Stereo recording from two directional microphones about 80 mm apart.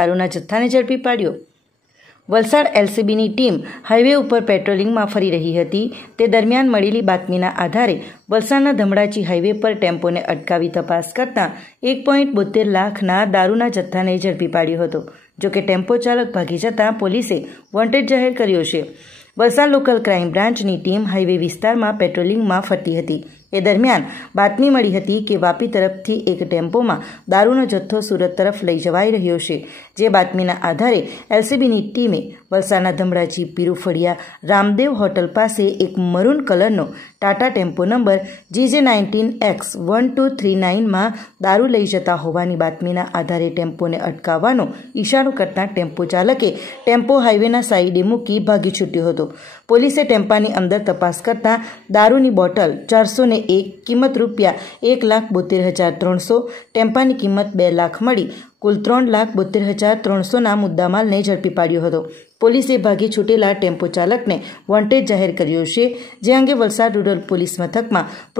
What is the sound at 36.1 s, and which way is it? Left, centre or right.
Speech, left.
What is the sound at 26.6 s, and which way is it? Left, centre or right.
A woman's voice, left.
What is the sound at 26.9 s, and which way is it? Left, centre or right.
Speech, left.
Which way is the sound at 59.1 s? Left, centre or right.
Left.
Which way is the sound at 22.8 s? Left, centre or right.
Left.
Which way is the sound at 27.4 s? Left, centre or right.
Left.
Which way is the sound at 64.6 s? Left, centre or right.
Left.